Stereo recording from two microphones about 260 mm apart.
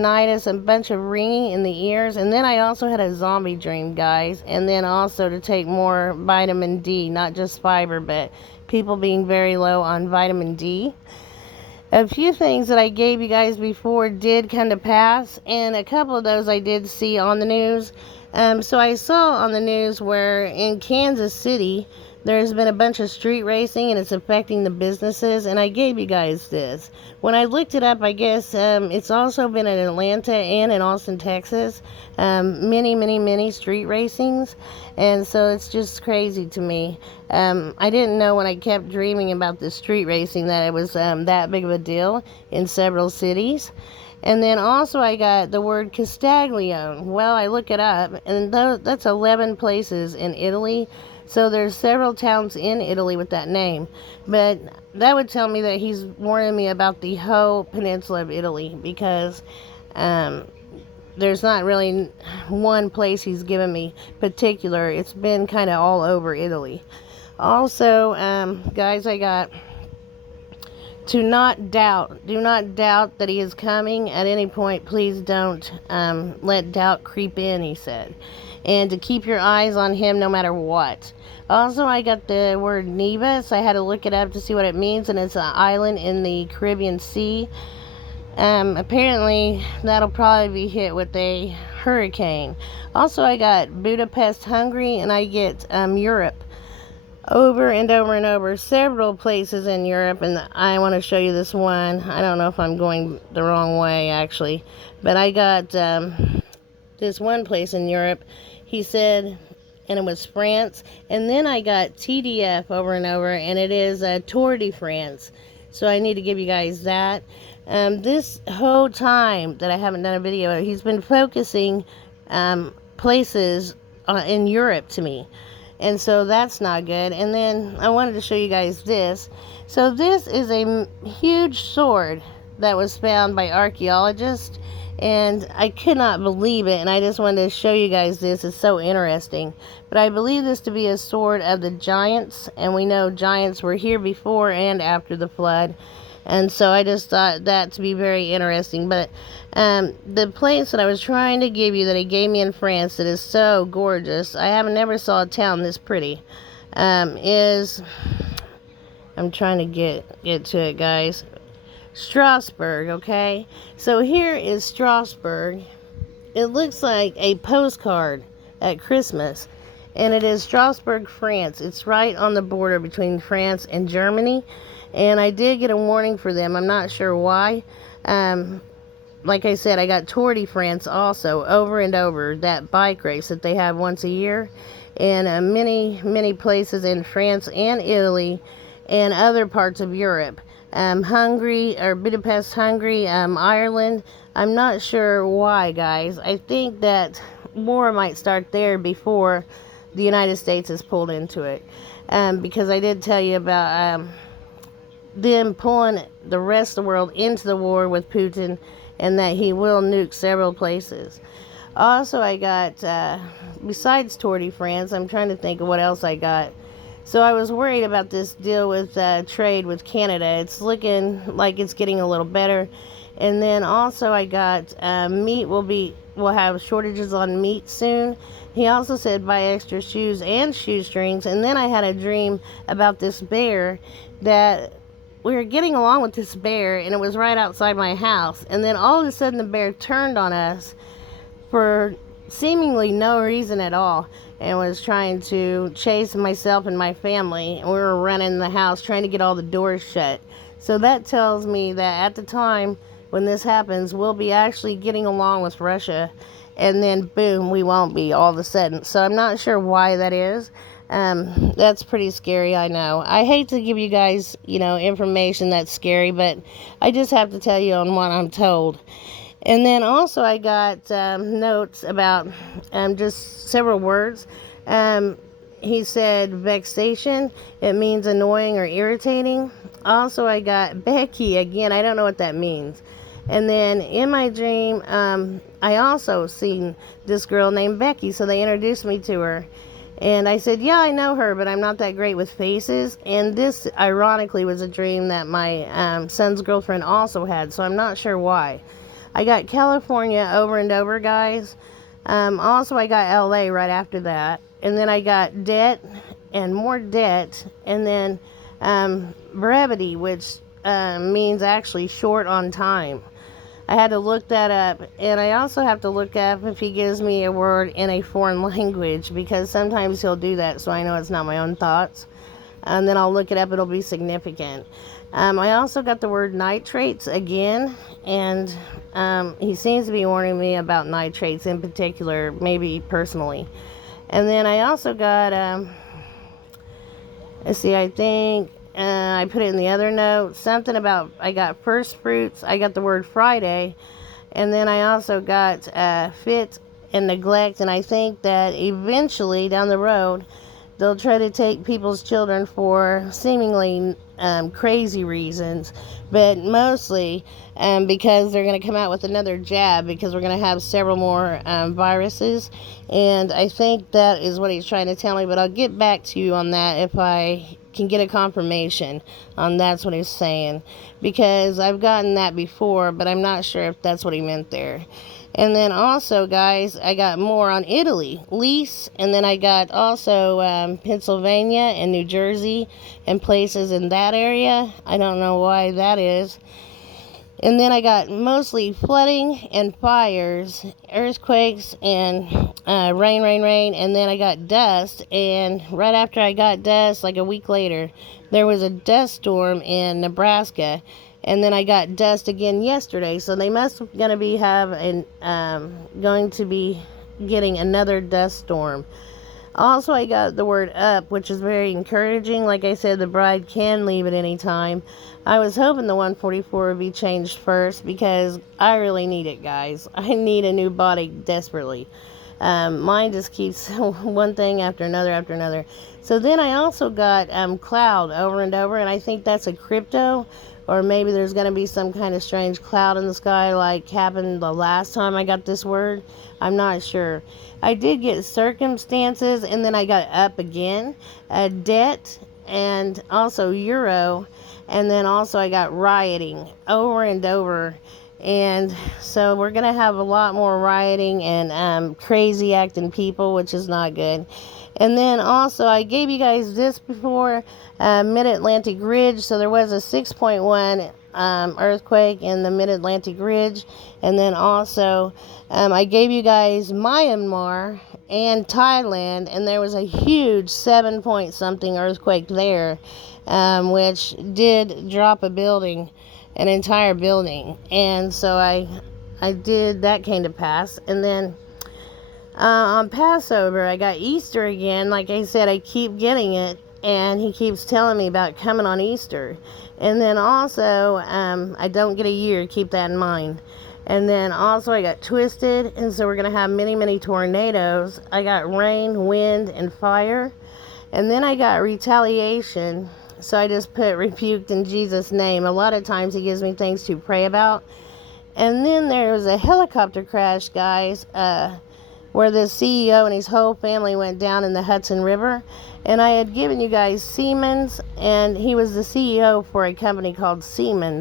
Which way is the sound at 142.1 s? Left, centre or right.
Centre.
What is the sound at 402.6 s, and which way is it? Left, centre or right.
Speech, left.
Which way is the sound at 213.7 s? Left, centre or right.
Centre.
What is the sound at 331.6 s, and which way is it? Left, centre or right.
Speech, centre.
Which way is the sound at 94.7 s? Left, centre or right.
Centre.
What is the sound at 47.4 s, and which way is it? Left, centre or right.
Speech, centre.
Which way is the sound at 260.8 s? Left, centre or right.
Centre.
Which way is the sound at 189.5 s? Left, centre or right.
Centre.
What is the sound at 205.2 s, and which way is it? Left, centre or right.
A woman's voice, centre.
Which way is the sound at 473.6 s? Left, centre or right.
Left.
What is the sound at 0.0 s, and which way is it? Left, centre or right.
A woman's voice, centre.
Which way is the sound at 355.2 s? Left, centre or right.
Left.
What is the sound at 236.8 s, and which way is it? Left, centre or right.
Speech, centre.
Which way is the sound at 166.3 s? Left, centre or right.
Left.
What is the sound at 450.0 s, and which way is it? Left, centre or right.
Speech, left.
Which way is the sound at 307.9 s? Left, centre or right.
Centre.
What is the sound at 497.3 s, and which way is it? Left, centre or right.
Speech, centre.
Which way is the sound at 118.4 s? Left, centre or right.
Left.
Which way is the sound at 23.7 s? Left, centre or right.
Left.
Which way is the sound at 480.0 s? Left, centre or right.
Centre.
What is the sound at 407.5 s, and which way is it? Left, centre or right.
Speech, left.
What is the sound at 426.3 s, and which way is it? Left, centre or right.
A woman's voice, left.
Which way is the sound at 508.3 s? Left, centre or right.
Centre.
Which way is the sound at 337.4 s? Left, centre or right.
Centre.